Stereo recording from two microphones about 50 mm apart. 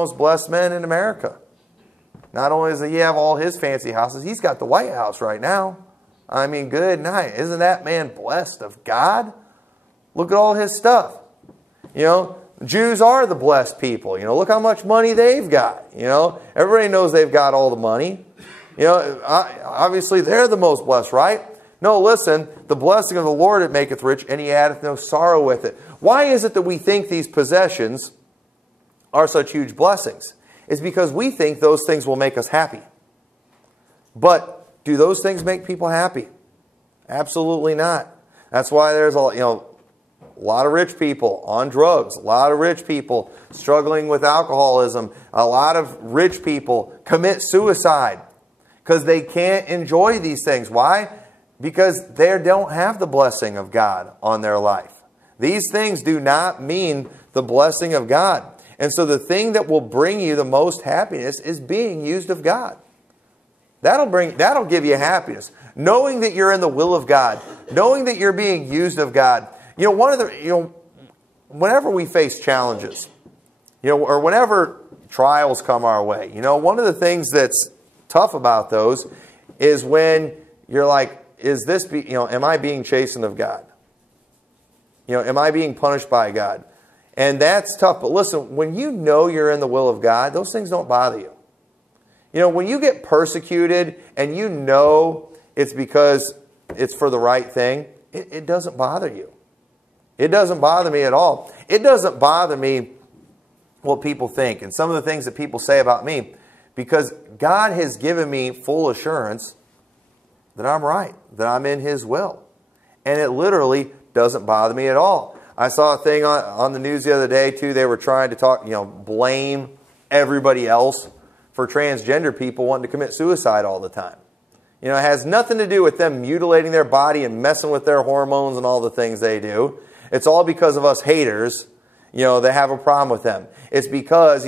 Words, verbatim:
most blessed men in America. Not only does he have all his fancy houses, he's got the White House right now. I mean, good night. Isn't that man blessed of God? Look at all his stuff. You know, Jews are the blessed people. You know, look how much money they've got. You know, everybody knows they've got all the money. You know, obviously they're the most blessed, right? No, listen, the blessing of the Lord it maketh rich, and he addeth no sorrow with it. Why is it that we think these possessions are such huge blessings? It's because we think those things will make us happy. But do those things make people happy? Absolutely not. That's why there's a, you know, a lot of rich people on drugs, a lot of rich people struggling with alcoholism, a lot of rich people commit suicide because they can't enjoy these things. Why? Because they don't have the blessing of God on their life. These things do not mean the blessing of God. And so the thing that will bring you the most happiness is being used of God. That'll bring, that'll give you happiness. Knowing that you're in the will of God. Knowing that you're being used of God. You know, one of the, you know, whenever we face challenges, you know, or whenever trials come our way, you know, one of the things that's tough about those is when you're like, is this, be, you know, am I being chastened of God? You know, am I being punished by God? And that's tough. But listen, when you know you're in the will of God, those things don't bother you. You know, when you get persecuted and you know it's because it's for the right thing, it, it doesn't bother you. It doesn't bother me at all. It doesn't bother me what people think and some of the things that people say about me, because God has given me full assurance that I'm right, that I'm in His will. And it literally doesn't bother me at all. I saw a thing on, on the news the other day, too. They were trying to talk, you know, blame everybody else for transgender people wanting to commit suicide all the time. You know, it has nothing to do with them mutilating their body and messing with their hormones and all the things they do. It's all because of us haters, you know, that have a problem with them. It's because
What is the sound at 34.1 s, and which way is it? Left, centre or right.
Speech, right.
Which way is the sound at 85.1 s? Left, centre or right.
Right.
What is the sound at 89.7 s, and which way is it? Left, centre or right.
A man's voice, right.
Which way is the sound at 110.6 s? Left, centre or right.
Right.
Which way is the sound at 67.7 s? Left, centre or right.
Right.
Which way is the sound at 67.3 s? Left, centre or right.
Right.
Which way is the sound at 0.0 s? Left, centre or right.
Right.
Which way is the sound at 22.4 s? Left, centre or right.
Right.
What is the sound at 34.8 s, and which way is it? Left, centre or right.
A man's voice, right.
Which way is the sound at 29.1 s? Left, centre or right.
Right.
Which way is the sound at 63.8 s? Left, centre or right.
Right.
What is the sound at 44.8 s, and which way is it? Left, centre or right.
A man's voice, right.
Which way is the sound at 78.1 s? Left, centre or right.
Right.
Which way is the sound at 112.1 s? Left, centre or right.
Right.